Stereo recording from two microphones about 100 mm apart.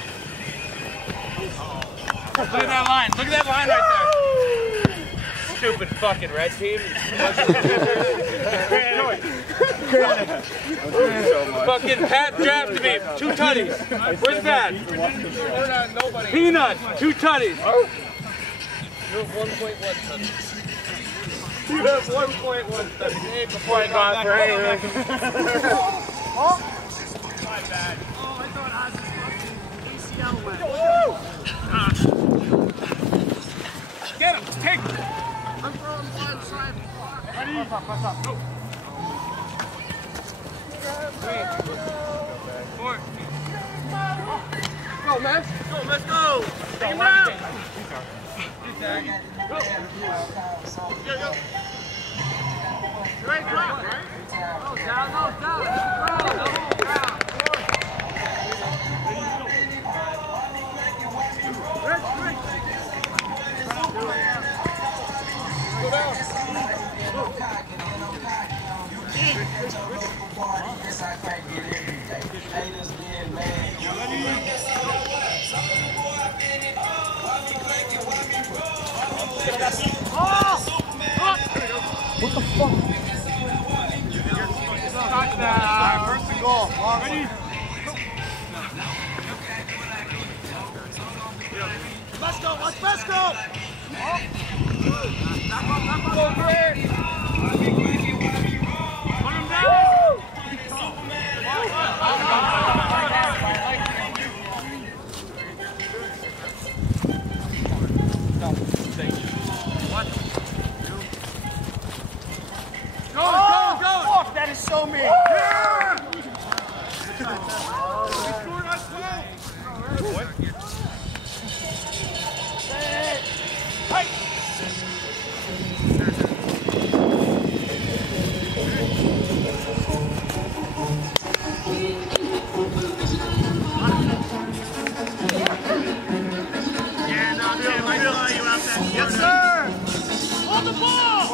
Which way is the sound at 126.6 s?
50° right (ahead or behind).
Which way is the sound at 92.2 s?
50° right (ahead or behind).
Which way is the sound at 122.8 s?
50° right (ahead or behind).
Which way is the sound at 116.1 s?
35° right (ahead or behind).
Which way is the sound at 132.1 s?
25° left (ahead or behind).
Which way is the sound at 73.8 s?
40° right (ahead or behind).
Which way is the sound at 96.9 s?
15° left (ahead or behind).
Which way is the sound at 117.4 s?
Centre (ahead or behind).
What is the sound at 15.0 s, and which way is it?
Speech, 50° left (ahead or behind).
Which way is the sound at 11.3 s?
40° left (ahead or behind).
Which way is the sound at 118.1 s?
Centre (ahead or behind).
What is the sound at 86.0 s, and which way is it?
Vehicle, 55° right (ahead or behind).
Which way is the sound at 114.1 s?
20° right (ahead or behind).